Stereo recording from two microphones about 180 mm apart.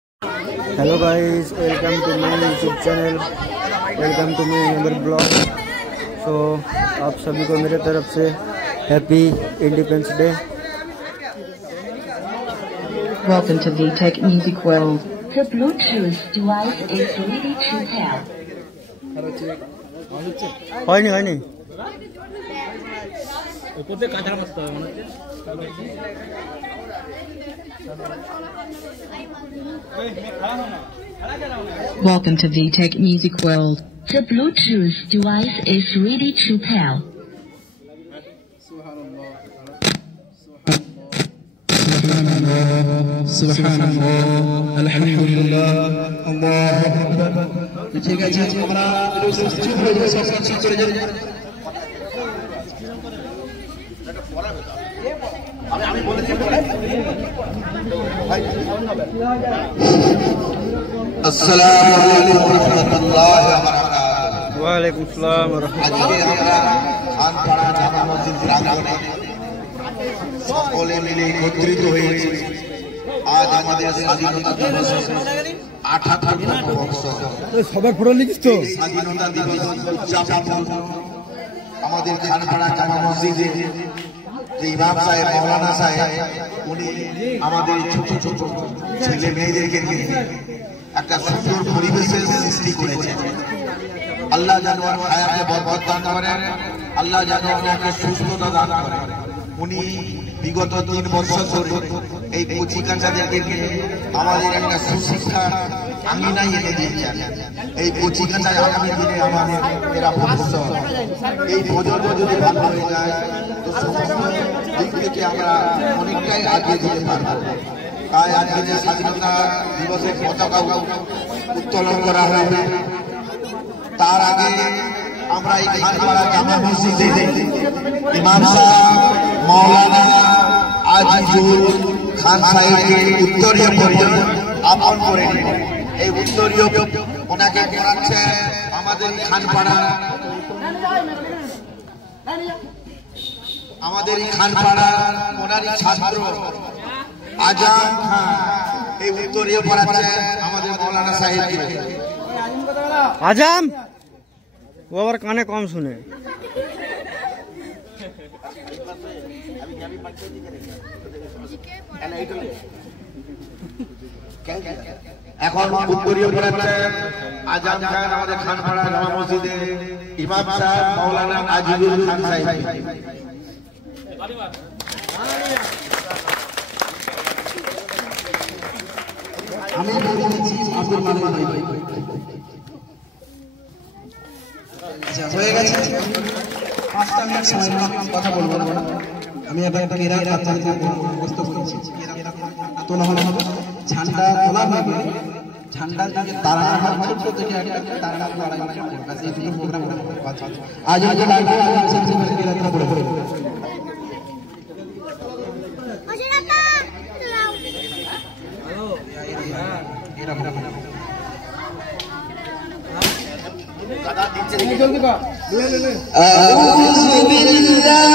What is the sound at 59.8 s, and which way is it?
A man's voice, 25° left (ahead or behind).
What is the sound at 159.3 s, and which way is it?
Chatter, 75° left (ahead or behind).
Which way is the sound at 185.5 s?
20° left (ahead or behind).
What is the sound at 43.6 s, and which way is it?
Mantra, 90° left.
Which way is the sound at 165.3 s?
10° left (ahead or behind).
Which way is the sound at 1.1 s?
20° right (ahead or behind).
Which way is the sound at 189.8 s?
15° left (ahead or behind).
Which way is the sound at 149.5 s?
25° left (ahead or behind).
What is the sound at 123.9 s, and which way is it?
Speech, 25° left (ahead or behind).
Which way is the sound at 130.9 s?
30° left (ahead or behind).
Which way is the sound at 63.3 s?
35° left (ahead or behind).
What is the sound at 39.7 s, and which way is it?
Vehicle, 75° left (ahead or behind).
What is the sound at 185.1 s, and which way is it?
Run, 20° left (ahead or behind).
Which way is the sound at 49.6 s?
45° left (ahead or behind).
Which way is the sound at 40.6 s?
80° left.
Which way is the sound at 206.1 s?
75° left (ahead or behind).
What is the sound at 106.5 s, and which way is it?
A man's voice, 20° left (ahead or behind).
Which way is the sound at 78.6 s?
90° left.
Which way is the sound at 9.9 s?
50° right (ahead or behind).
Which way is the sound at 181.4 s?
25° right (ahead or behind).